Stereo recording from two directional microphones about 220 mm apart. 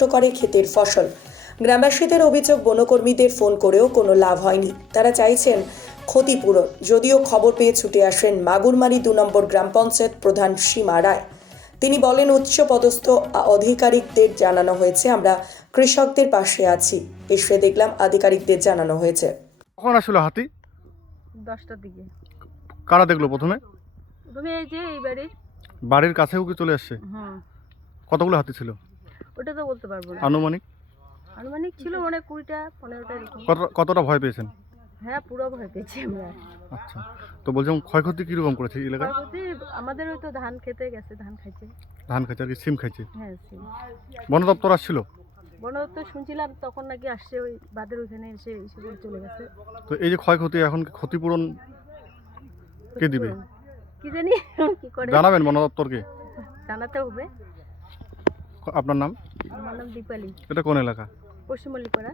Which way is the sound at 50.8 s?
5° right (ahead or behind).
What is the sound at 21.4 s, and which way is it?
A man's voice, 10° right (ahead or behind).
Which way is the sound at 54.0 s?
15° right (ahead or behind).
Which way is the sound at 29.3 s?
15° right (ahead or behind).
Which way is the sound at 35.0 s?
10° right (ahead or behind).